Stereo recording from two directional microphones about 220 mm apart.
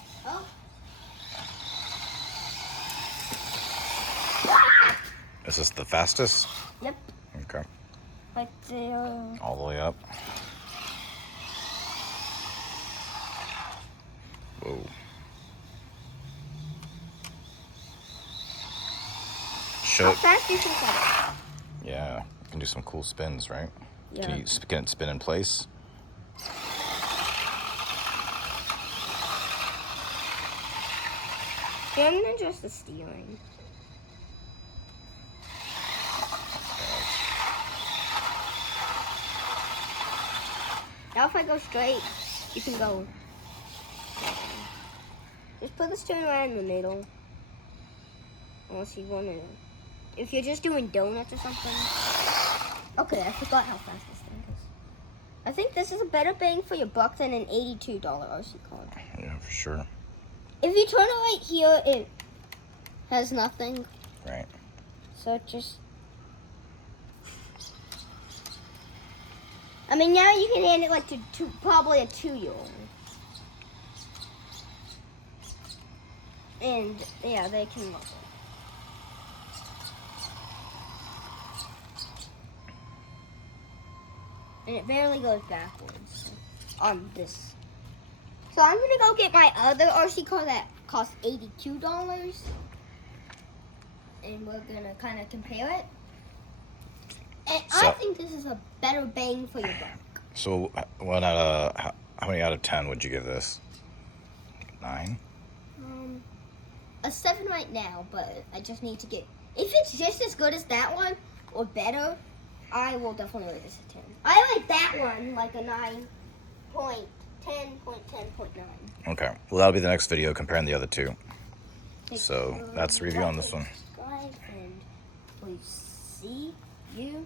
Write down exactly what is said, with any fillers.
Oh. Is this the fastest? Yep. Okay. Right there. All the way up. Whoa. Show How fast you can cut it? Yeah, you can do some cool spins, right? Yeah. Can you can it spin in place? Yeah, I'm gonna adjust the steering. Now if I go straight, you can go. Just put the steering right in the middle. Unless you want to. If you're just doing donuts or something. Okay, I forgot how fast this thing is. I think this is a better bang for your buck than an eighty-two dollar R C card. Yeah, for sure. If you turn it right here, it has nothing. Right. So it just... I mean, now you can hand it like to, to probably a two-year-old. And, yeah, they can love it. And it barely goes backwards on this. So I'm gonna go get my other R C car that costs eighty-two dollars. And we're gonna kind of compare it. And so, I think this is a better bang for your buck. So, one out of, how, how many out of ten would you give this? Nine? Um, a seven right now, but I just need to get, if it's just as good as that one, or better, I will definitely rate this a ten. I like that one like a nine point ten point ten point nine. Okay. Well, that'll be the next video comparing the other two. So, that's the review on this one. Subscribe and we'll see you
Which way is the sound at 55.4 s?
50° left (ahead or behind).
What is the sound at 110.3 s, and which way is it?
A woman's voice, 25° left (ahead or behind).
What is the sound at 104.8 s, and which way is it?
A woman's voice, 10° left (ahead or behind).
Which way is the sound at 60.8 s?
25° left (ahead or behind).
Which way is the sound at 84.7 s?
45° left (ahead or behind).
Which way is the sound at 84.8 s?
45° left (ahead or behind).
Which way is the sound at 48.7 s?
40° left (ahead or behind).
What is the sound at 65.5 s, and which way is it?
A child's voice, 50° left (ahead or behind).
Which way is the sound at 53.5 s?
30° left (ahead or behind).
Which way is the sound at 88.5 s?
40° left (ahead or behind).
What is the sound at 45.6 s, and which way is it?
Speech, 40° left (ahead or behind).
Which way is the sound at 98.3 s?
25° left (ahead or behind).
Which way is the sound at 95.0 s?
25° left (ahead or behind).